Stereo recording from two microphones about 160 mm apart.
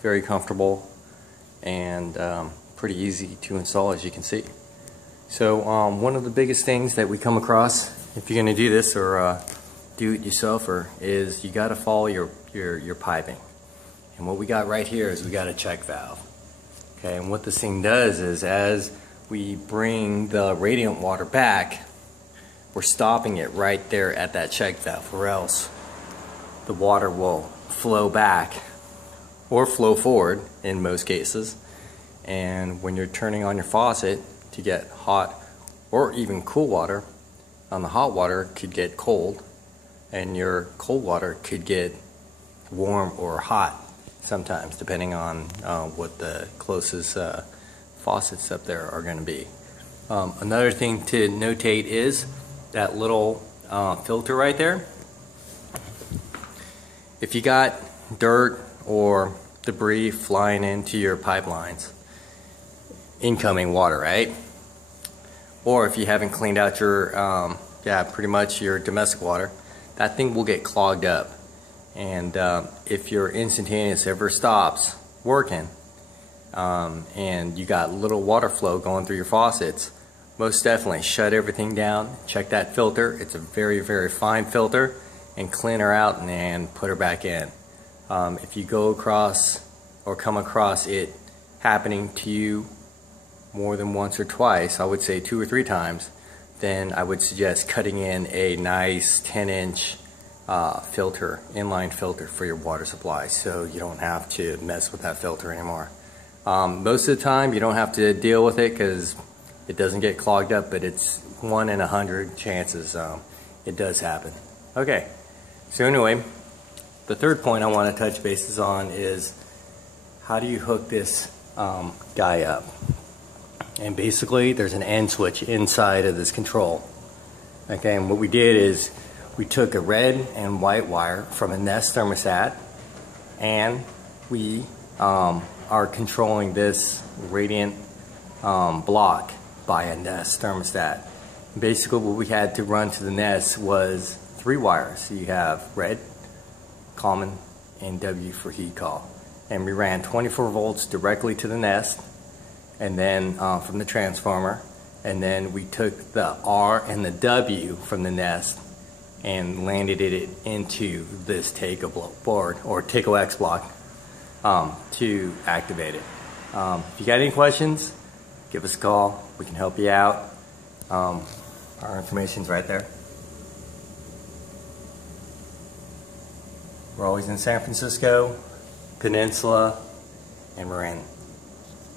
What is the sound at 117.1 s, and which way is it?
Speech, 5° left (ahead or behind).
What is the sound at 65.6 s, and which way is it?
Speech, centre (ahead or behind).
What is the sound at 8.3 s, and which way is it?
Speech, centre (ahead or behind).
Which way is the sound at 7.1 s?
20° right (ahead or behind).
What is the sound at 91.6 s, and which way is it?
Speech, 5° right (ahead or behind).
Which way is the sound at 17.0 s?
10° right (ahead or behind).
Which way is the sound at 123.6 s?
10° left (ahead or behind).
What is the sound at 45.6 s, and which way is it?
Speech, 5° right (ahead or behind).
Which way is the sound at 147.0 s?
10° left (ahead or behind).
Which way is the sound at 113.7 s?
15° right (ahead or behind).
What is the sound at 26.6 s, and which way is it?
Speech, 5° left (ahead or behind).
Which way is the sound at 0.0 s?
5° right (ahead or behind).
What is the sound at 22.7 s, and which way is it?
Speech, centre (ahead or behind).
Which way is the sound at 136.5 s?
10° left (ahead or behind).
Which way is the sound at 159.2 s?
10° left (ahead or behind).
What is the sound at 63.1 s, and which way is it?
Speech, 5° left (ahead or behind).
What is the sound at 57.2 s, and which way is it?
Speech, centre (ahead or behind).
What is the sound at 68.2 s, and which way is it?
Speech, centre (ahead or behind).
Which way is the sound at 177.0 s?
20° left (ahead or behind).